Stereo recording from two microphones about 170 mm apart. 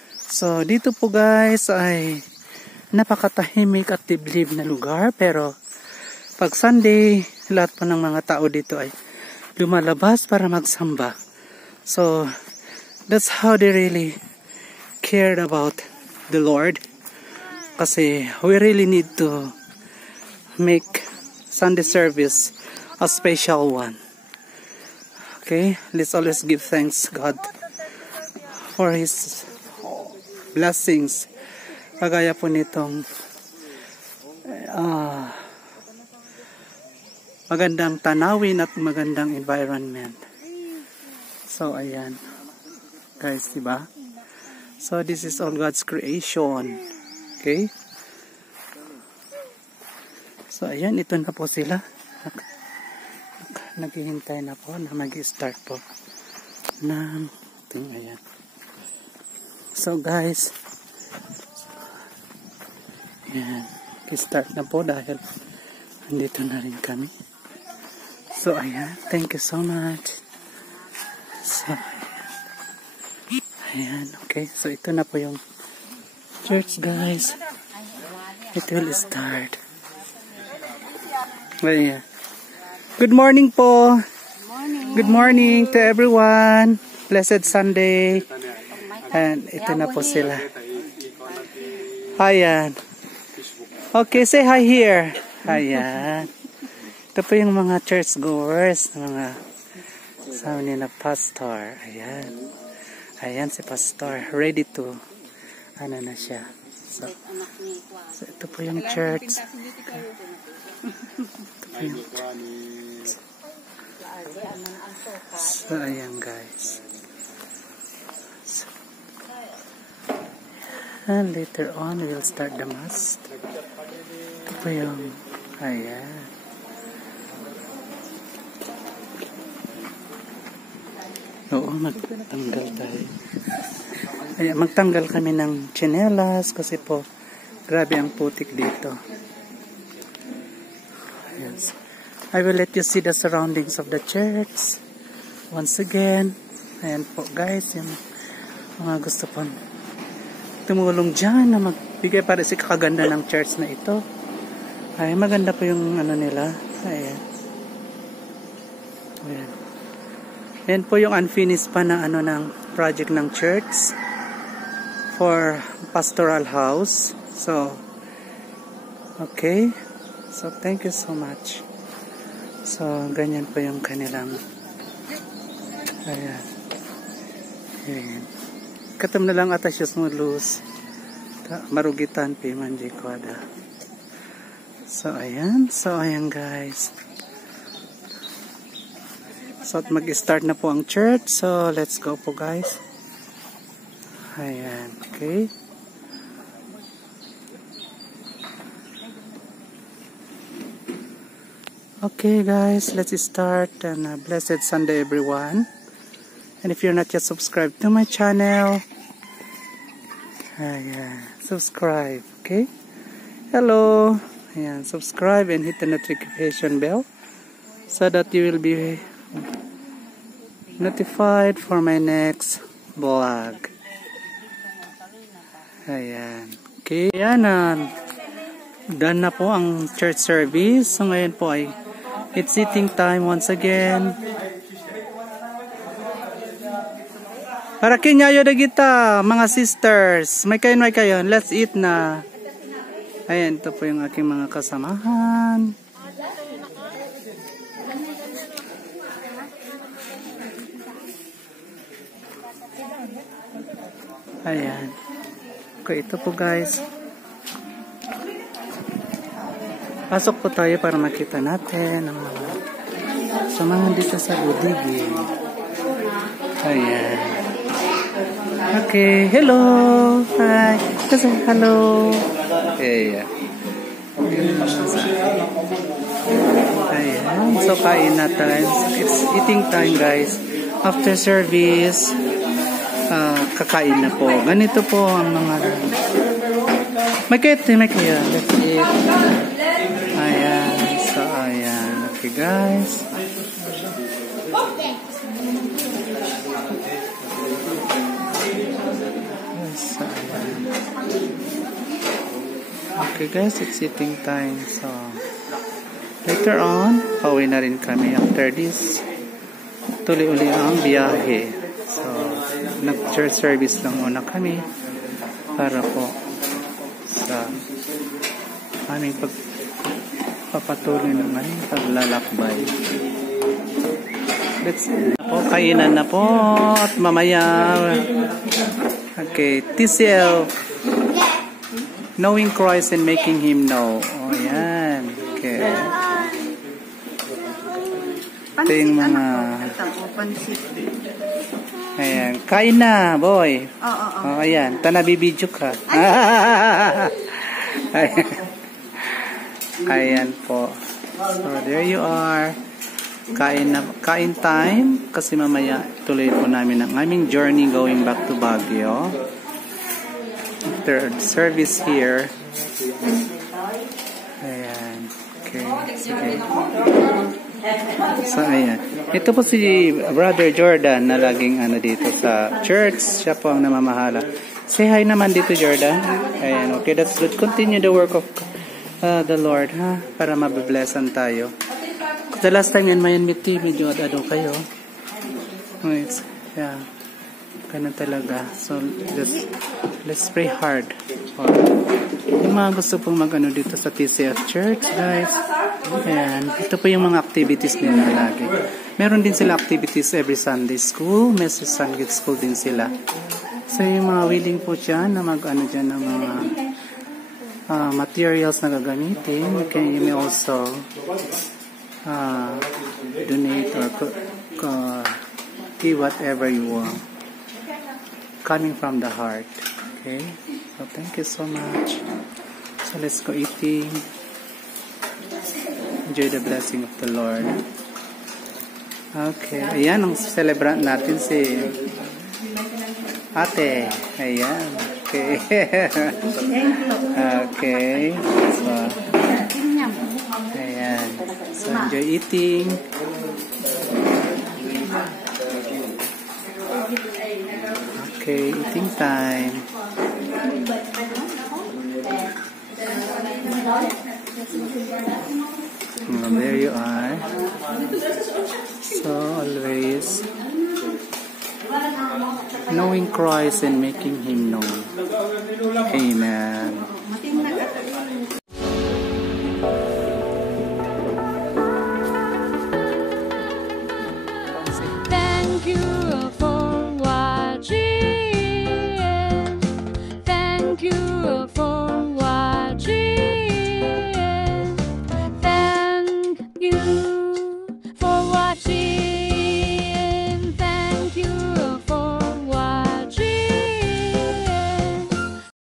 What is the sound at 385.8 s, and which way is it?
Speech, centre (ahead or behind).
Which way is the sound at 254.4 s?
5° left (ahead or behind).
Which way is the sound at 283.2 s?
5° left (ahead or behind).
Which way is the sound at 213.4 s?
5° left (ahead or behind).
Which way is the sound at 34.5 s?
5° right (ahead or behind).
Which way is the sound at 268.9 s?
10° left (ahead or behind).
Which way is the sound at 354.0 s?
Centre (ahead or behind).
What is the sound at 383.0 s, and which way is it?
Speech, 30° left (ahead or behind).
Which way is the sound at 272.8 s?
5° left (ahead or behind).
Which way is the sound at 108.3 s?
5° left (ahead or behind).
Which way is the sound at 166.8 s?
10° left (ahead or behind).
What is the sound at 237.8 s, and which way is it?
Speech, centre (ahead or behind).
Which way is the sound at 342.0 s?
5° left (ahead or behind).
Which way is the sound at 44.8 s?
Centre (ahead or behind).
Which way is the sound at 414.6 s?
10° left (ahead or behind).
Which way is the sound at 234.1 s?
25° left (ahead or behind).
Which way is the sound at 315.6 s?
10° right (ahead or behind).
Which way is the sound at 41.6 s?
15° left (ahead or behind).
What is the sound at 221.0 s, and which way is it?
Speech, centre (ahead or behind).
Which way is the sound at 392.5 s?
5° right (ahead or behind).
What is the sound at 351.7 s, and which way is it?
Speech, 5° left (ahead or behind).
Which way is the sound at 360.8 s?
5° right (ahead or behind).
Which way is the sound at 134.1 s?
15° left (ahead or behind).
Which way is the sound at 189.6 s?
Centre (ahead or behind).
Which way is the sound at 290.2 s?
Centre (ahead or behind).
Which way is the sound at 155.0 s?
10° left (ahead or behind).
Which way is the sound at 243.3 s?
Centre (ahead or behind).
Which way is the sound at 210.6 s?
20° left (ahead or behind).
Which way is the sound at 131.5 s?
25° left (ahead or behind).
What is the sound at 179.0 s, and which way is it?
Speech, 10° left (ahead or behind).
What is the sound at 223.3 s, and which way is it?
Speech, 15° left (ahead or behind).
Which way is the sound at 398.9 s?
Centre (ahead or behind).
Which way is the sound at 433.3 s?
Centre (ahead or behind).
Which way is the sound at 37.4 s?
Centre (ahead or behind).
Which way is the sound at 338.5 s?
10° left (ahead or behind).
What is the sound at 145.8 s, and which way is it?
Speech, 15° left (ahead or behind).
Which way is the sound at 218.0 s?
Centre (ahead or behind).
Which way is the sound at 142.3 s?
10° left (ahead or behind).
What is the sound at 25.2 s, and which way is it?
Speech, centre (ahead or behind).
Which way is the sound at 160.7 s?
5° left (ahead or behind).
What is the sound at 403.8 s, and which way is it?
Speech, 15° left (ahead or behind).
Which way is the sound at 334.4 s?
Centre (ahead or behind).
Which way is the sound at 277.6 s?
10° left (ahead or behind).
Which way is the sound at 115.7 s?
Centre (ahead or behind).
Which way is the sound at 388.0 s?
5° right (ahead or behind).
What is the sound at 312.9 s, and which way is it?
Speech, 10° right (ahead or behind).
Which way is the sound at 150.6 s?
5° left (ahead or behind).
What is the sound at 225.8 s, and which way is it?
A man's voice, 5° left (ahead or behind).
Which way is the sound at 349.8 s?
5° left (ahead or behind).